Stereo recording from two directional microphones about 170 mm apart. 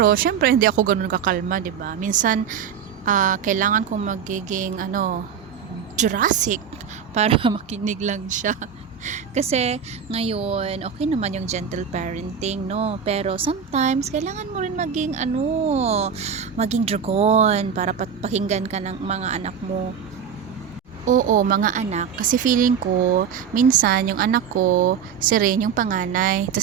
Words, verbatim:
Pero syempre hindi ako ganoon kakalma, 'di ba? Minsan uh, kailangan kong magiging ano, Jurassic para makinig lang siya. Kasi ngayon okay naman yung gentle parenting, no? Pero sometimes kailangan mo rin maging ano, maging dragon para pakinggan ka ng mga anak mo. Oo, mga anak. Kasi feeling ko minsan yung anak ko si Rin yung panganay.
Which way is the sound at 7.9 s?
45° right (ahead or behind).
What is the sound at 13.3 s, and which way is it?
A woman's voice, 35° right (ahead or behind).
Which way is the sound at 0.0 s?
60° right (ahead or behind).